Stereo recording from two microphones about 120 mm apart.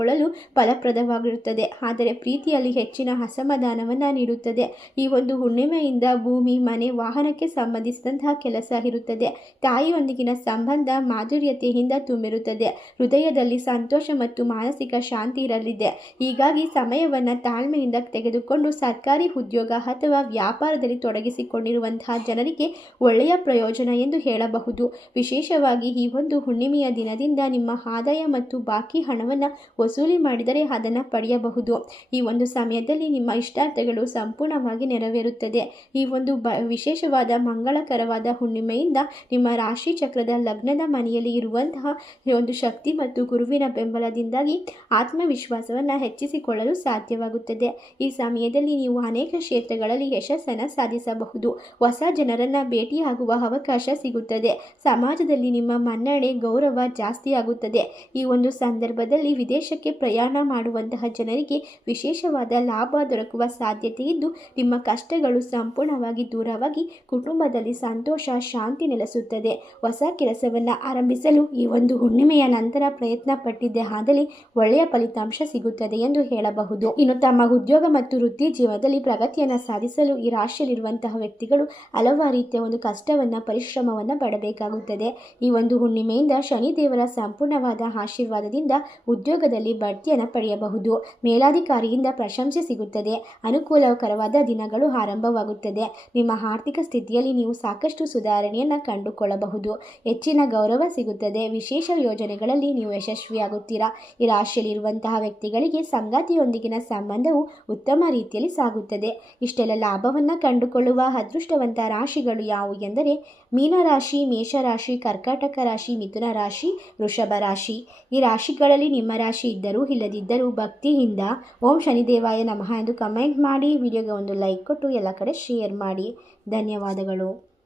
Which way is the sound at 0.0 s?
25° left (ahead or behind).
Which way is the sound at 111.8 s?
25° left (ahead or behind).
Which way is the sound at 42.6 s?
30° left (ahead or behind).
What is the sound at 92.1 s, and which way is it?
A woman's voice, 40° left (ahead or behind).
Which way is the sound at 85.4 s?
35° left (ahead or behind).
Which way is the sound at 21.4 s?
30° left (ahead or behind).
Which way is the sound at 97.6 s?
35° left (ahead or behind).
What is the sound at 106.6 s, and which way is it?
Speech, 30° left (ahead or behind).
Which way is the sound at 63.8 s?
30° left (ahead or behind).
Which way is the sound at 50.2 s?
40° left (ahead or behind).